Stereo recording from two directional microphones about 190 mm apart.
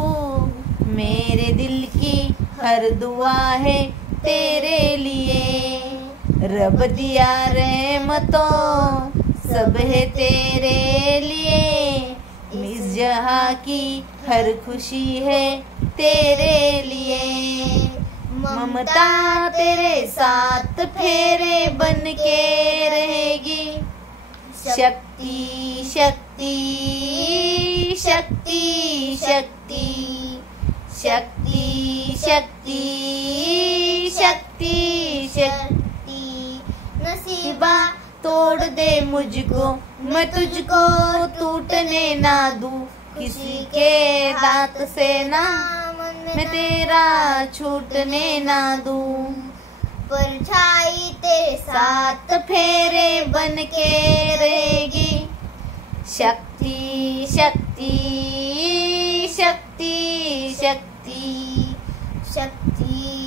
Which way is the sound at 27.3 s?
15° left (ahead or behind).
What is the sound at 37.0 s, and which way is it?
Child singing, 15° left (ahead or behind).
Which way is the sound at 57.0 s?
5° right (ahead or behind).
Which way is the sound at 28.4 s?
15° left (ahead or behind).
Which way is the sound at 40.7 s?
15° left (ahead or behind).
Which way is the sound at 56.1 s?
5° right (ahead or behind).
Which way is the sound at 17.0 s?
15° left (ahead or behind).